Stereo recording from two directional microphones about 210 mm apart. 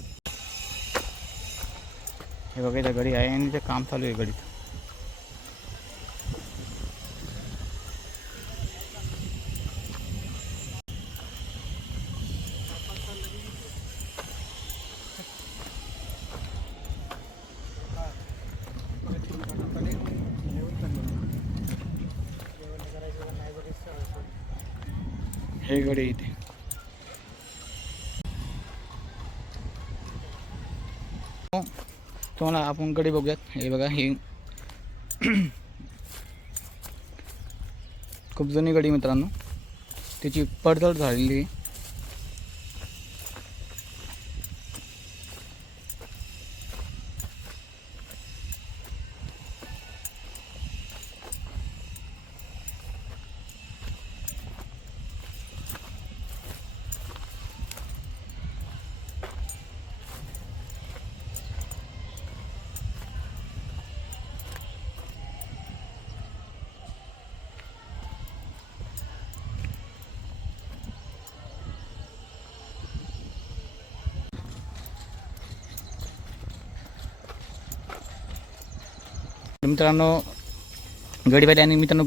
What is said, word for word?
हे बघा इथं गडी आहे आणि इथे काम चालू आहे गडीचं. हे गडी इथे तुम्हाला आपण गडी बघूयात. हे बघा ही खूप जुनी गडी मित्रांनो, त्याची पडझड झालेली. मित्रांनो गडी पाहिजे आणि मित्रांनो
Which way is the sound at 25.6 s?
5° left (ahead or behind).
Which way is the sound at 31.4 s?
5° left (ahead or behind).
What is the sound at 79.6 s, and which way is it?
Speech, 20° left (ahead or behind).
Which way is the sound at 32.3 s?
10° left (ahead or behind).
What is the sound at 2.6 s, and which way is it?
Speech, 5° left (ahead or behind).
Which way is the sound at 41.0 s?
Centre (ahead or behind).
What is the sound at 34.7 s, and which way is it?
Music, 5° left (ahead or behind).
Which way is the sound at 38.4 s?
5° right (ahead or behind).